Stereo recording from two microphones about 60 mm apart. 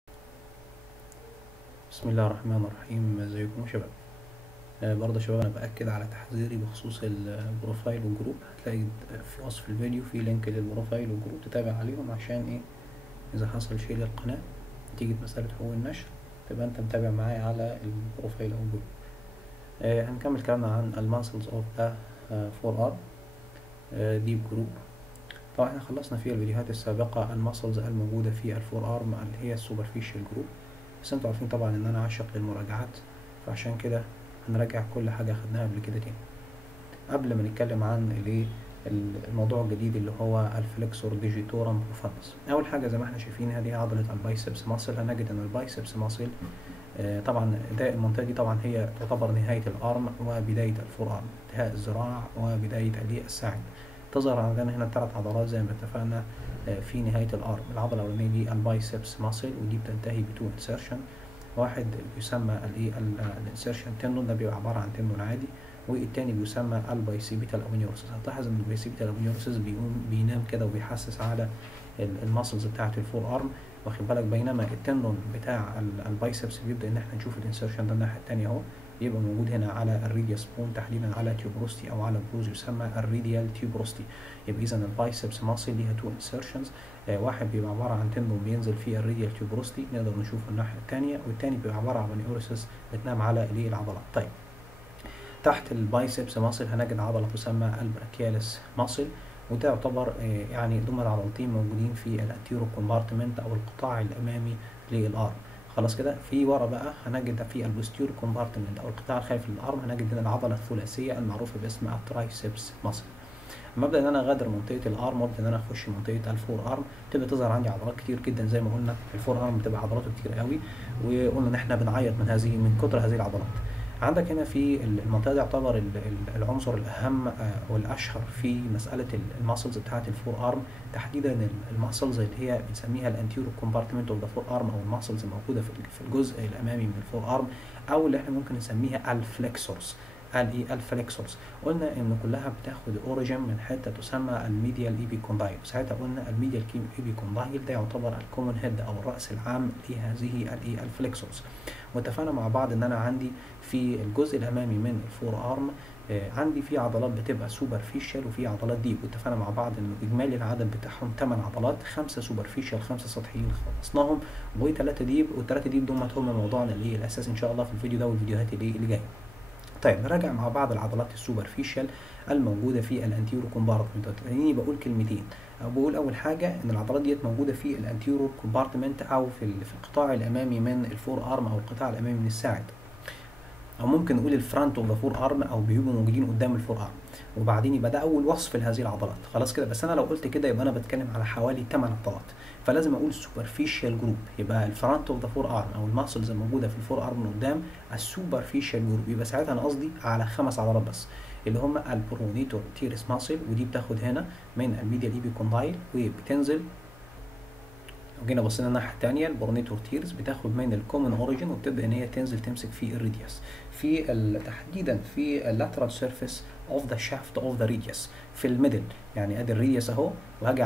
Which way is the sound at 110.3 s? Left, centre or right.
Centre.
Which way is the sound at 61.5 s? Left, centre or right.
Centre.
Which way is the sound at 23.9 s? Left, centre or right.
Centre.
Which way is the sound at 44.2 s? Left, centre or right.
Centre.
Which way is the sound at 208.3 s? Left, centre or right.
Centre.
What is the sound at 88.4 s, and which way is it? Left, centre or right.
Speech, centre.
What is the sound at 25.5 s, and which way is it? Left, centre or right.
Speech, centre.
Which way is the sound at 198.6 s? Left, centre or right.
Centre.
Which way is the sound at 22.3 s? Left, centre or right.
Centre.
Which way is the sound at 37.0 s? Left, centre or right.
Centre.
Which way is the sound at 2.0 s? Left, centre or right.
Centre.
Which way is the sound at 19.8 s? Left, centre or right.
Centre.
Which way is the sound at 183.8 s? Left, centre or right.
Centre.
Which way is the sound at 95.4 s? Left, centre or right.
Centre.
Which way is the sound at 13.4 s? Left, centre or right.
Centre.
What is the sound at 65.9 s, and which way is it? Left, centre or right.
Speech, right.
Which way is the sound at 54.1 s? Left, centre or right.
Centre.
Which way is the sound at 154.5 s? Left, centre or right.
Centre.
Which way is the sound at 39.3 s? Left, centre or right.
Centre.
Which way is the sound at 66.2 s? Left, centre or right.
Centre.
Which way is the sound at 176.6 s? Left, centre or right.
Centre.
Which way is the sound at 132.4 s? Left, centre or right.
Centre.